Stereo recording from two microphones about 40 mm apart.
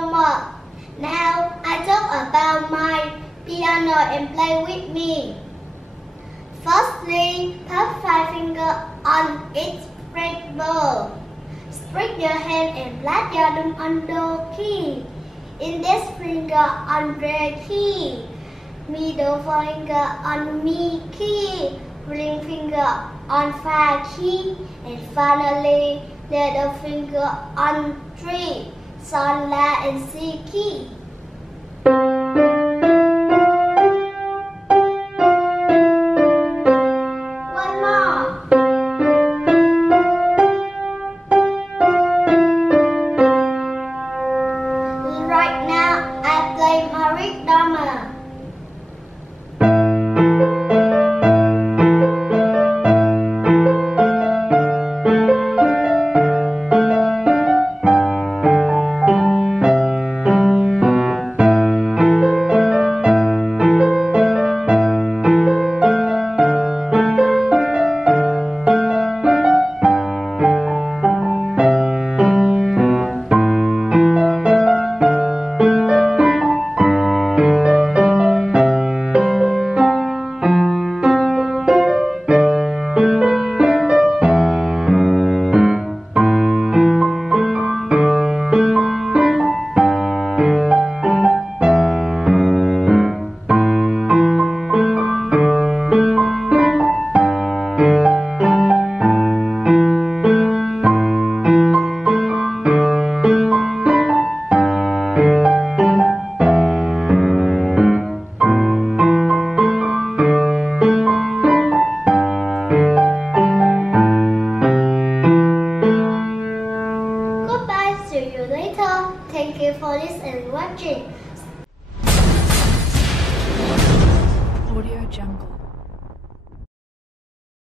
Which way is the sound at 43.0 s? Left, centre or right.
Right.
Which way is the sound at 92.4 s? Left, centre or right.
Centre.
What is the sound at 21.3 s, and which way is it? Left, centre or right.
A child's voice, centre.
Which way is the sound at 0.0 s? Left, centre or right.
Centre.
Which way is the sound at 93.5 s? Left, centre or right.
Centre.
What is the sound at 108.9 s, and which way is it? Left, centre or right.
Music, centre.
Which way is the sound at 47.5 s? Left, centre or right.
Centre.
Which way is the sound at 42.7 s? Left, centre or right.
Centre.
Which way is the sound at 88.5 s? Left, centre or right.
Centre.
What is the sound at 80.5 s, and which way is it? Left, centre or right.
Music, centre.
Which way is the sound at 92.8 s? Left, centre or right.
Centre.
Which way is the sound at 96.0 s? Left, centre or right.
Centre.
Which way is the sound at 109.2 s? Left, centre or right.
Centre.